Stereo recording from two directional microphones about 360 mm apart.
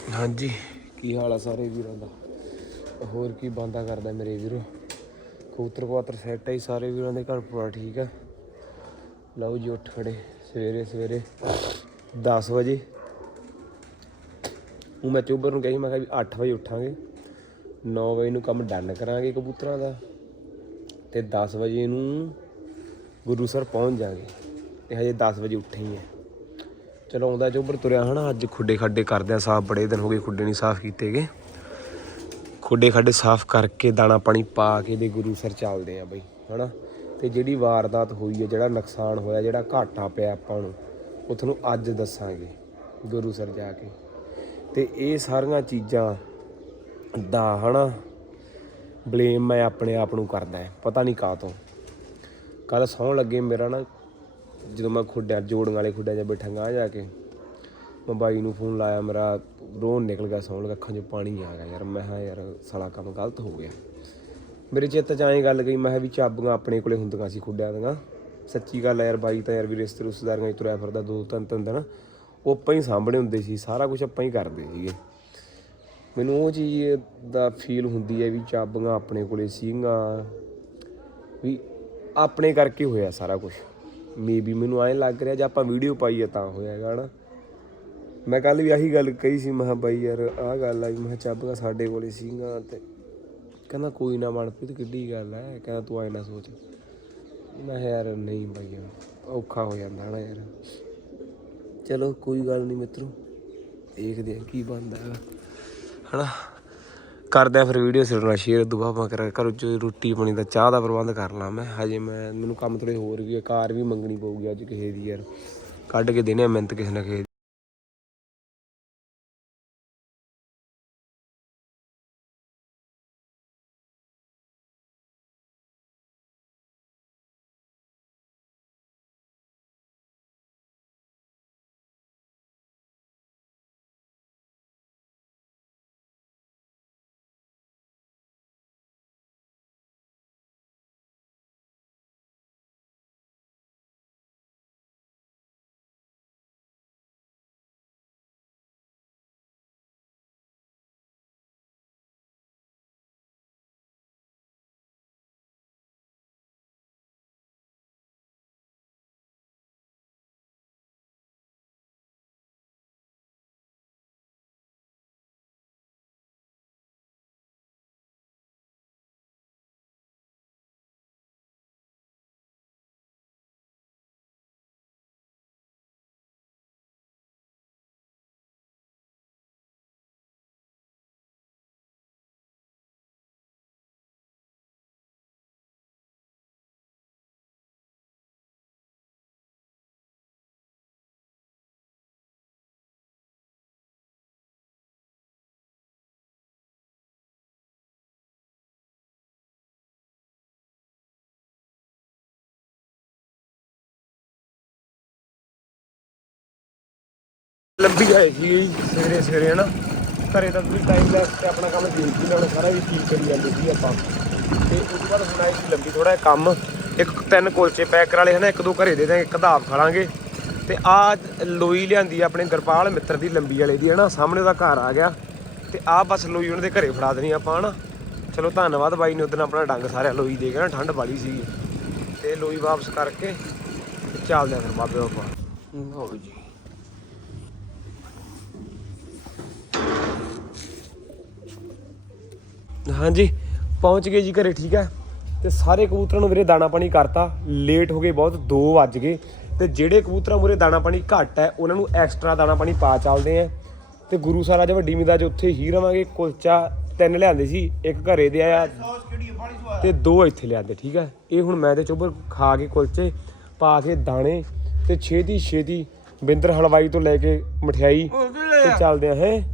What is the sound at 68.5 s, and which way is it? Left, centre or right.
Speech, centre.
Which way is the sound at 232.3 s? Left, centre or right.
Centre.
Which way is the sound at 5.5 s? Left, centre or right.
Centre.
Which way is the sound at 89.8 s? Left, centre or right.
Centre.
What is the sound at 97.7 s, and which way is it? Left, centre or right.
A man's voice, centre.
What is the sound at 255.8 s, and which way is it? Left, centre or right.
A man's voice, centre.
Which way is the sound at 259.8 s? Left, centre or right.
Centre.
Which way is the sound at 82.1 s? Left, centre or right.
Centre.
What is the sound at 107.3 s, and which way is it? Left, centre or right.
A man's voice, centre.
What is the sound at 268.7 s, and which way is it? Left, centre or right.
A man's voice, centre.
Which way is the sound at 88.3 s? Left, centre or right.
Centre.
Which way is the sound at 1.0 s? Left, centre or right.
Centre.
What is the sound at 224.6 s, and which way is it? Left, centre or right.
Speech, centre.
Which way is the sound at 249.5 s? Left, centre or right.
Centre.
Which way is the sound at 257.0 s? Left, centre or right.
Right.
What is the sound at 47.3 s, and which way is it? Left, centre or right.
Speech, centre.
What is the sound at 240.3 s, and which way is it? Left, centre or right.
Slam, centre.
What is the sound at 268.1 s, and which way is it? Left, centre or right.
Speech, right.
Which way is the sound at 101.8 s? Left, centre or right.
Centre.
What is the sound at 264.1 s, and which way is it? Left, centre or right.
A man's voice, centre.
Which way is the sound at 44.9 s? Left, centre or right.
Centre.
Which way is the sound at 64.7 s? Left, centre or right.
Centre.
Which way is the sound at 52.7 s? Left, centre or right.
Centre.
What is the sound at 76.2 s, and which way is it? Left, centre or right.
Speech, centre.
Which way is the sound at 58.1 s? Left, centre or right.
Centre.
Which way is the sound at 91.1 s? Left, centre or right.
Centre.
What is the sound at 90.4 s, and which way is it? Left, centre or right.
Speech, right.